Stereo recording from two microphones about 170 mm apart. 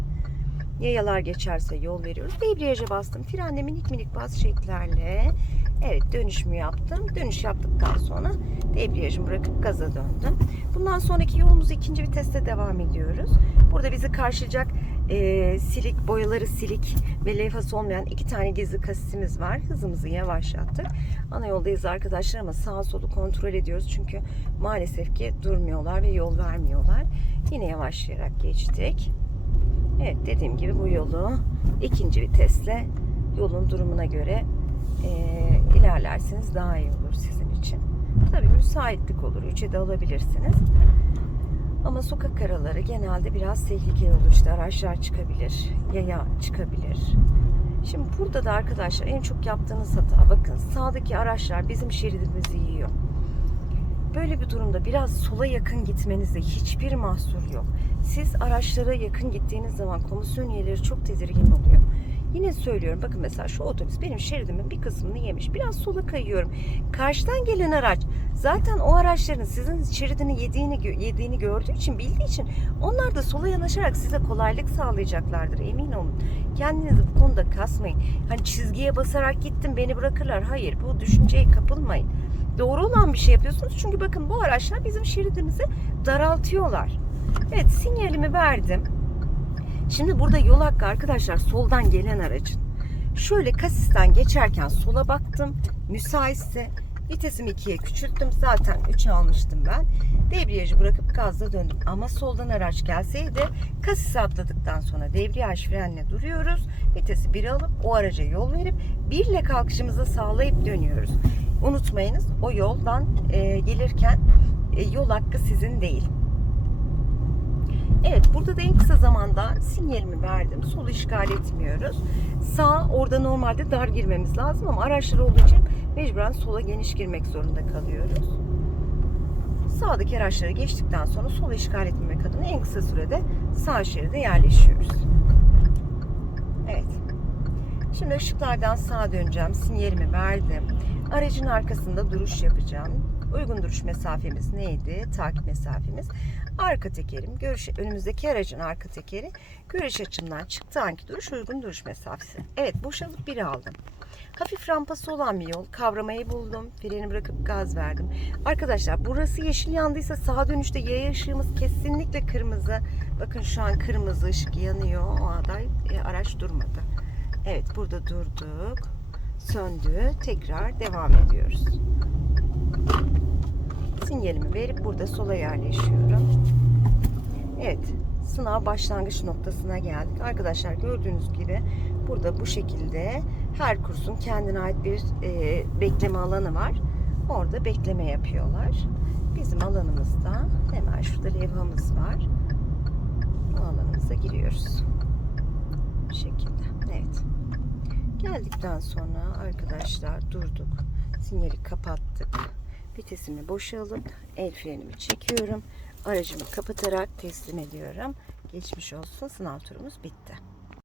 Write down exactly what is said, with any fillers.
Yayalar geçerse yol veriyoruz. Debriyaja bastım. Frende minik minik bas şekillerle. Evet, dönüşümü yaptım. Dönüş yaptıktan sonra debriyajımı bırakıp gaza döndüm. Bundan sonraki yolumuzu ikinci viteste devam ediyoruz. Burada bizi karşılayacak e, silik, boyaları silik ve levhası olmayan iki tane gizli kasisimiz var. Hızımızı yavaşlattık. Ana yoldayız arkadaşlar ama sağa solu kontrol ediyoruz. Çünkü maalesef ki durmuyorlar ve yol vermiyorlar. Yine yavaşlayarak geçtik. Evet, dediğim gibi bu yolu ikinci vitesle yolun durumuna göre e, ilerlerseniz daha iyi olur sizin için. Tabii müsaitlik olur. üçe de alabilirsiniz. Ama sokak araları genelde biraz tehlikeli olur. İşte araçlar çıkabilir, yaya çıkabilir. Şimdi burada da arkadaşlar en çok yaptığınız hata, bakın sağdaki araçlar bizim şeridimizi yiyor. Böyle bir durumda biraz sola yakın gitmenizde hiçbir mahsur yok. Siz araçlara yakın gittiğiniz zaman komisyon üyeleri çok tedirgin oluyor. Yine söylüyorum, bakın mesela şu otobüs benim şeridimin bir kısmını yemiş. Biraz sola kayıyorum. Karşıdan gelen araç zaten o araçların sizin şeridini yediğini, yediğini gördüğü için, bildiği için onlar da sola yanaşarak size kolaylık sağlayacaklardır. Emin olun. Kendinizi bu konuda kasmayın. Hani çizgiye basarak gittim beni bırakırlar. Hayır, bu düşünceye kapılmayın. Doğru olan bir şey yapıyorsunuz. Çünkü bakın bu araçlar bizim şeridimizi daraltıyorlar. Evet, sinyalimi verdim. Şimdi burada yol hakkı arkadaşlar soldan gelen aracın. Şöyle kasisten geçerken sola baktım. Müsaitse vitesimi ikiye küçülttüm. Zaten üçe almıştım ben. Debriyajı bırakıp gazla döndüm. Ama soldan araç gelseydi kasisi atladıktan sonra debriyaj frenle duruyoruz. Vitesi bire alıp o araca yol verip bir ile kalkışımızı sağlayıp dönüyoruz. Unutmayınız, o yoldan e, gelirken e, yol hakkı sizin değil. Evet, burada da en kısa zamanda sinyalimi verdim. Solu işgal etmiyoruz. Sağ, orada normalde dar girmemiz lazım ama araçlar olduğu için mecburen sola geniş girmek zorunda kalıyoruz. Sağdaki araçları geçtikten sonra sola işgal etmemek adına en kısa sürede sağ şeride yerleşiyoruz. Evet. Şimdi ışıklardan sağa döneceğim. Sinyalimi verdim. Aracın arkasında duruş yapacağım. Uygun duruş mesafemiz neydi? Takip mesafemiz. Arka tekerim, görüş, önümüzdeki aracın arka tekeri görüş açımdan çıktığı anki duruş uygun duruş mesafesi. Evet, boşalıp biri aldım. Hafif rampası olan bir yol. Kavramayı buldum. Freni bırakıp gaz verdim. Arkadaşlar burası yeşil yandıysa sağa dönüşte yaya ışığımız kesinlikle kırmızı. Bakın şu an kırmızı ışık yanıyor. O aday e, araç durmadı. Evet, burada durduk. Söndü. Tekrar devam ediyoruz. Sinyalimi verip burada sola yerleşiyorum. Evet, sınav başlangıç noktasına geldik. Arkadaşlar gördüğünüz gibi burada bu şekilde her kursun kendine ait bir e, bekleme alanı var. Orada bekleme yapıyorlar. Bizim alanımızda hemen şurada levhamız var. O alanımıza giriyoruz. Bu şekilde. Evet. Geldikten sonra arkadaşlar durduk. Sinyali kapattık. Vitesimi boşa alıp el frenimi çekiyorum. Aracımı kapatarak teslim ediyorum. Geçmiş olsun, sınav turumuz bitti.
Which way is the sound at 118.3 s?
10° right (ahead or behind).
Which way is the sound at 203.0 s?
10° right (ahead or behind).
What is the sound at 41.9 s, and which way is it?
Speech, 5° right (ahead or behind).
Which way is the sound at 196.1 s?
5° right (ahead or behind).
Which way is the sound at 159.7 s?
5° right (ahead or behind).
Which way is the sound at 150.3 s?
5° right (ahead or behind).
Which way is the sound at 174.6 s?
5° right (ahead or behind).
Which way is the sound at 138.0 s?
10° right (ahead or behind).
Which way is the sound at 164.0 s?
Centre (ahead or behind).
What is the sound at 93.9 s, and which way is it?
Speech, 15° right (ahead or behind).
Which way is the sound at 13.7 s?
10° right (ahead or behind).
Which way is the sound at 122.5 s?
5° right (ahead or behind).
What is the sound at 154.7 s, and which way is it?
Speech, 5° right (ahead or behind).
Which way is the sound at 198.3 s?
Centre (ahead or behind).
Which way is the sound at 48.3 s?
5° right (ahead or behind).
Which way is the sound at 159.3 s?
10° left (ahead or behind).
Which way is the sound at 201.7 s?
Centre (ahead or behind).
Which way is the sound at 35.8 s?
5° right (ahead or behind).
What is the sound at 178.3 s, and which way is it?
Speech, 5° right (ahead or behind).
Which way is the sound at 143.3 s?
5° right (ahead or behind).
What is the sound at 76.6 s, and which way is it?
Speech, 5° right (ahead or behind).